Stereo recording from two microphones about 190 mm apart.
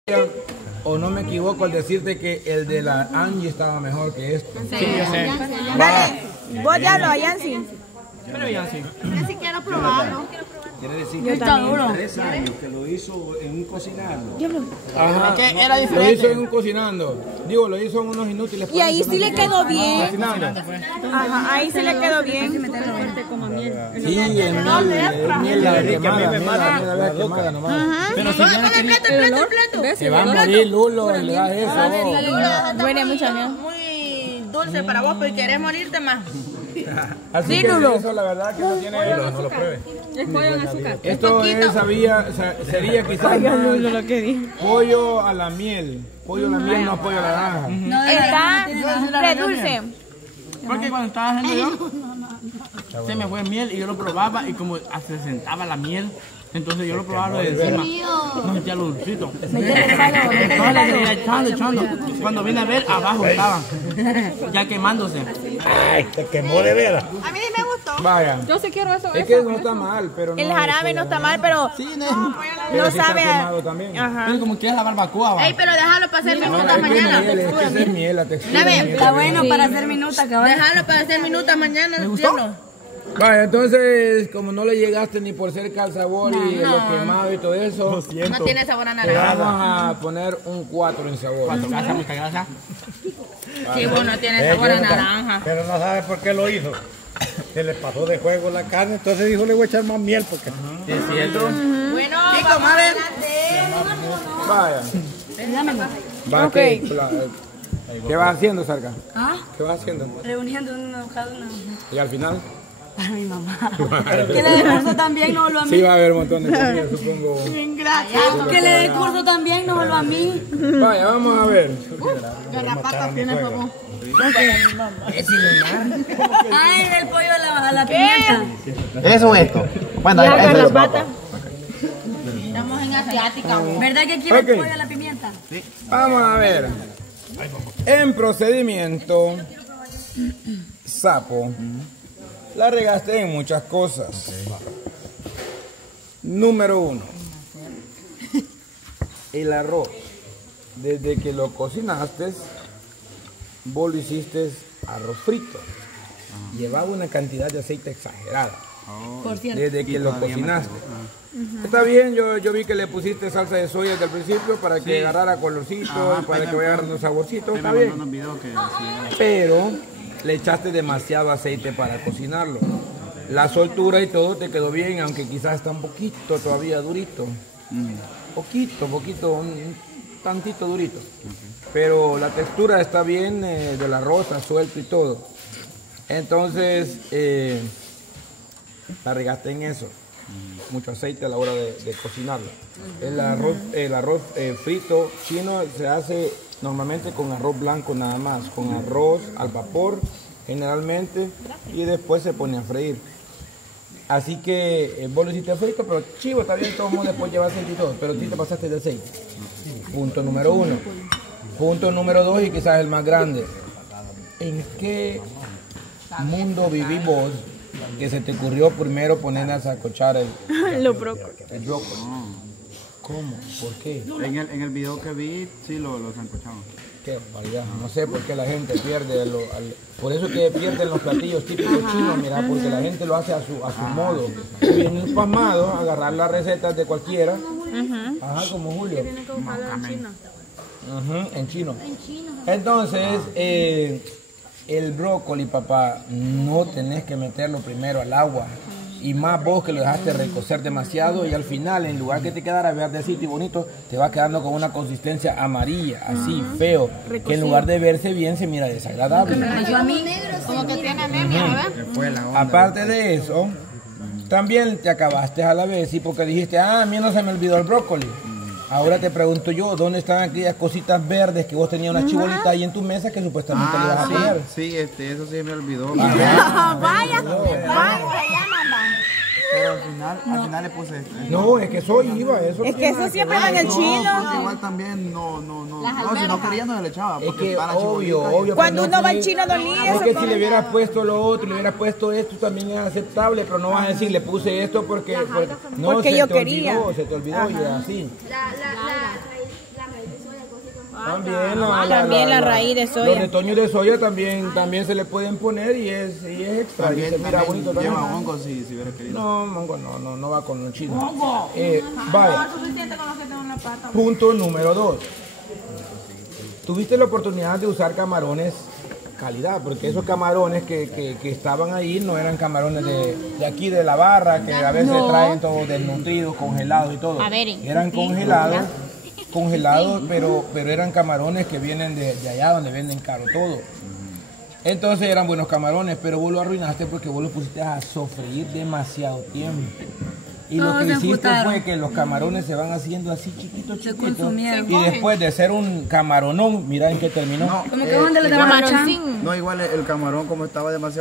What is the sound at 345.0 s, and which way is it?
Speech, 40° right (ahead or behind).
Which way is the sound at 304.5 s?
40° right (ahead or behind).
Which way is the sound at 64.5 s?
10° left (ahead or behind).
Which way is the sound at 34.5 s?
65° left (ahead or behind).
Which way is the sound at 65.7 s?
35° left (ahead or behind).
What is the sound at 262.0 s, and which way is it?
Speech, 55° right (ahead or behind).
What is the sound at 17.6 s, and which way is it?
A man's voice, 40° right (ahead or behind).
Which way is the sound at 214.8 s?
45° right (ahead or behind).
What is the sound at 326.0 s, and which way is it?
Speech, 20° right (ahead or behind).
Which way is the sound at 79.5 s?
55° left (ahead or behind).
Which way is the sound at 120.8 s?
75° right (ahead or behind).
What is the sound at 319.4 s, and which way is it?
Speech, 35° right (ahead or behind).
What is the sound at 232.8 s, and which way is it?
Speech, 25° right (ahead or behind).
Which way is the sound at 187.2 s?
55° right (ahead or behind).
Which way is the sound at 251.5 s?
25° right (ahead or behind).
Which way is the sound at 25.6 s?
35° right (ahead or behind).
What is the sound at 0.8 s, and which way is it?
A man's voice, 40° right (ahead or behind).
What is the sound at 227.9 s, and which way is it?
Speech, 25° right (ahead or behind).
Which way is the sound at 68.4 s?
65° right (ahead or behind).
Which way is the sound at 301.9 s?
30° right (ahead or behind).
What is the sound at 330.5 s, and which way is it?
Speech, 45° right (ahead or behind).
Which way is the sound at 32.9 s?
45° right (ahead or behind).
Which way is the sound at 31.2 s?
20° right (ahead or behind).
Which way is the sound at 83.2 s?
60° right (ahead or behind).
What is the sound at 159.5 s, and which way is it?
Speech, 65° right (ahead or behind).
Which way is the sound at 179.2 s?
55° right (ahead or behind).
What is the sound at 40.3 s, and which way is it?
Speech, 65° right (ahead or behind).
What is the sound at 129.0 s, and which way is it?
Speech, 20° left (ahead or behind).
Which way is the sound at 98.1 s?
35° right (ahead or behind).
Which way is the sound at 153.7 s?
15° right (ahead or behind).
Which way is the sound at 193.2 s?
45° right (ahead or behind).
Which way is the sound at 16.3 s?
50° right (ahead or behind).